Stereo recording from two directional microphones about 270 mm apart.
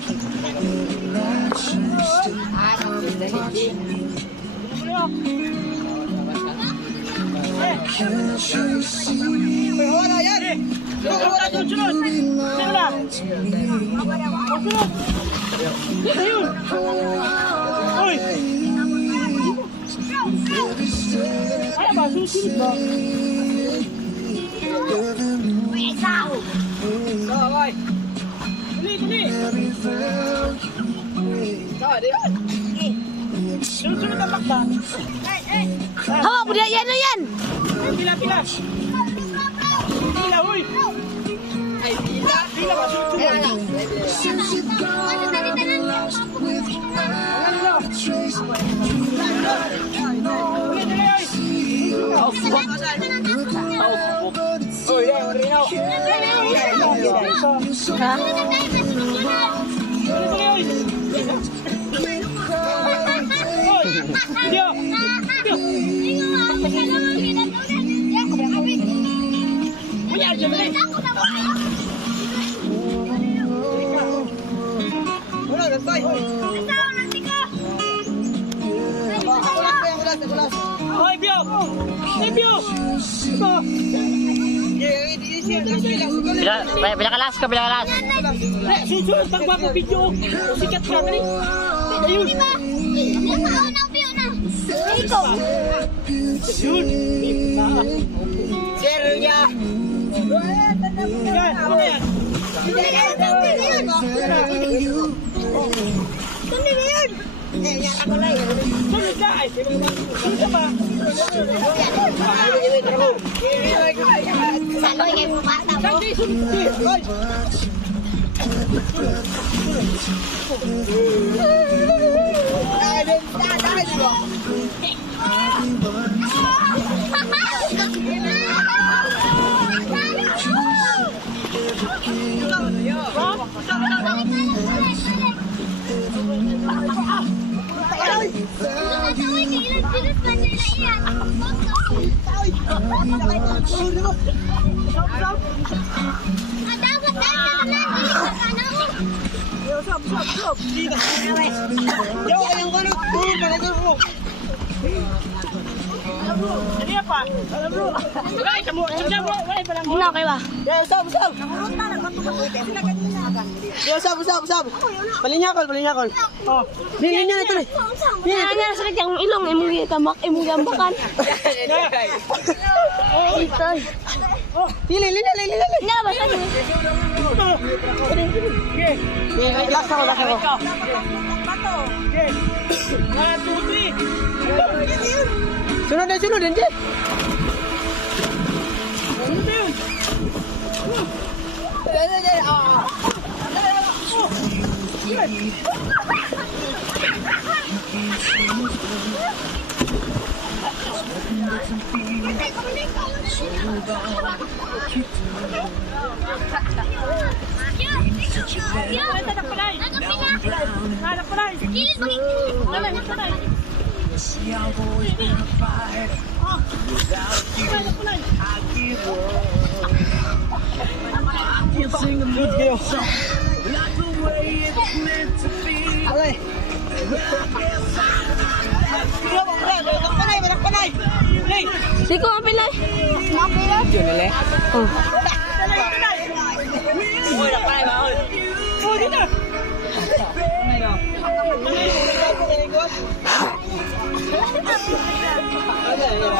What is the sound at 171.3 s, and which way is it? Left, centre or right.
Speech, left.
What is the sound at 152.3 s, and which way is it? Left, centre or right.
Speech, left.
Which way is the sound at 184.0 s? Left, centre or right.
Centre.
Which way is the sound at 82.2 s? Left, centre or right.
Left.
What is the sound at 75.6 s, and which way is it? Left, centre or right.
Music, left.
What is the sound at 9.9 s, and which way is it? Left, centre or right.
Speech, left.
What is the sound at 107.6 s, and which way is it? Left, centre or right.
A child's voice, left.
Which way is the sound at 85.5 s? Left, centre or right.
Left.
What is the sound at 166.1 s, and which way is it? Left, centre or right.
Speech, left.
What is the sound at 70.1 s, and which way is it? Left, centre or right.
Music, left.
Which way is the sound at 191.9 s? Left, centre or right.
Left.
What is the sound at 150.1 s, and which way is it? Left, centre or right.
Speech, centre.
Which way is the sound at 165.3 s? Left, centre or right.
Centre.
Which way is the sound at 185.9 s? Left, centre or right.
Centre.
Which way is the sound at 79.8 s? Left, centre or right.
Left.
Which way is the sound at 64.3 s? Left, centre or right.
Left.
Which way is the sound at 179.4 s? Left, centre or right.
Centre.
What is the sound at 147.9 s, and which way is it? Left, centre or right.
Children playing, centre.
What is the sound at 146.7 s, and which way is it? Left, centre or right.
Children playing, left.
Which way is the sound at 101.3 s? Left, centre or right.
Left.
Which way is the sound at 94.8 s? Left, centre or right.
Centre.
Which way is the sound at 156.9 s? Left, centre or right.
Centre.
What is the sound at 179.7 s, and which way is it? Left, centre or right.
Speech, centre.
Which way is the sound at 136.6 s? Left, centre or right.
Centre.